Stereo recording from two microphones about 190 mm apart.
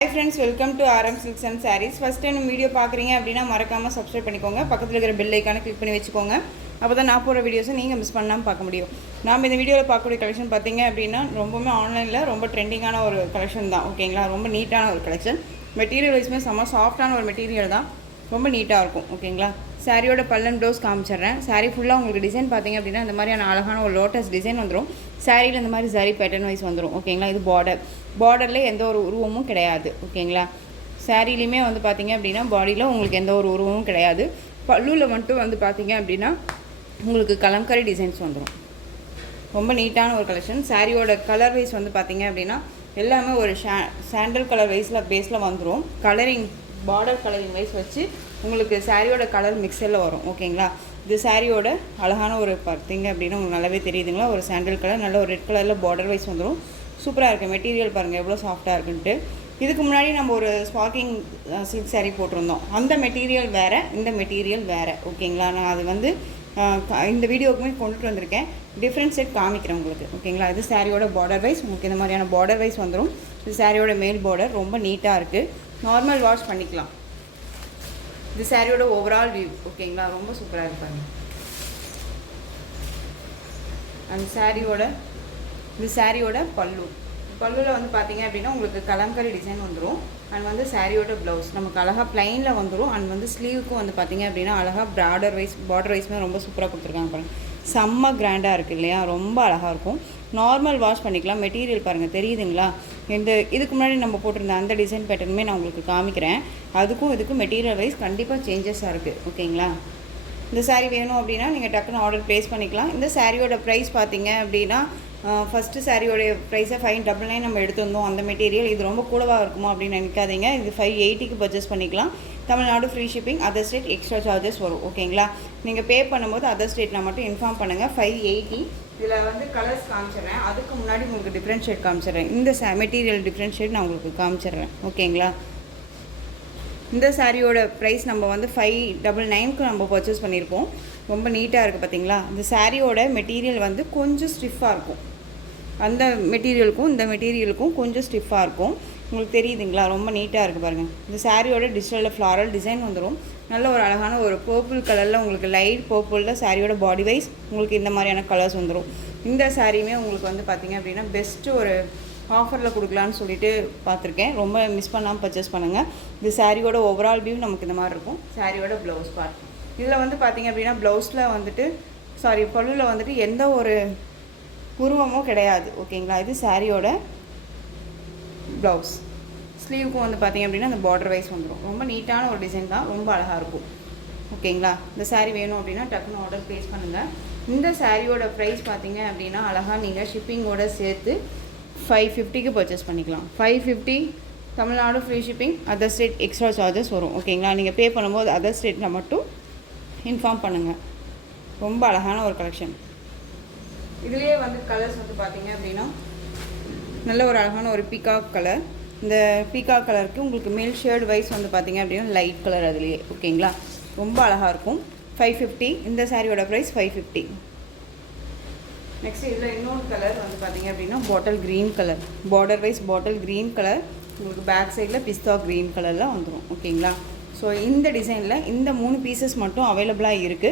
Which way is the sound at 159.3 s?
55° right (ahead or behind).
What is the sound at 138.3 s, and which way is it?
Speech, 50° right (ahead or behind).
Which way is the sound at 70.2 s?
50° right (ahead or behind).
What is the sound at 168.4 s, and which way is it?
A woman's voice, 65° right (ahead or behind).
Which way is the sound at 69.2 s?
35° right (ahead or behind).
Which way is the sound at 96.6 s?
35° right (ahead or behind).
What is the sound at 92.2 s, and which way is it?
A woman's voice, 60° right (ahead or behind).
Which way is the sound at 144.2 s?
55° right (ahead or behind).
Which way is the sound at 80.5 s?
60° right (ahead or behind).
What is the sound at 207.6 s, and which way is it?
A woman's voice, 55° right (ahead or behind).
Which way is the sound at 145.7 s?
55° right (ahead or behind).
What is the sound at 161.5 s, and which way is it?
A woman's voice, 60° right (ahead or behind).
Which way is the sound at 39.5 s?
40° right (ahead or behind).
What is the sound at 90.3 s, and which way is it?
A woman's voice, 70° right (ahead or behind).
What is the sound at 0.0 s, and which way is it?
A woman's voice, 35° right (ahead or behind).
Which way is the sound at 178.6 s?
50° right (ahead or behind).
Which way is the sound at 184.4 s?
45° right (ahead or behind).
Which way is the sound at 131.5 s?
55° right (ahead or behind).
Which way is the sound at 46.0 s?
45° right (ahead or behind).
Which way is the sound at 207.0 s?
60° right (ahead or behind).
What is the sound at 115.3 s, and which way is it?
A woman's voice, 45° right (ahead or behind).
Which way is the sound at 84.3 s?
60° right (ahead or behind).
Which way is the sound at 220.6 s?
60° right (ahead or behind).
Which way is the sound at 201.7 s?
35° right (ahead or behind).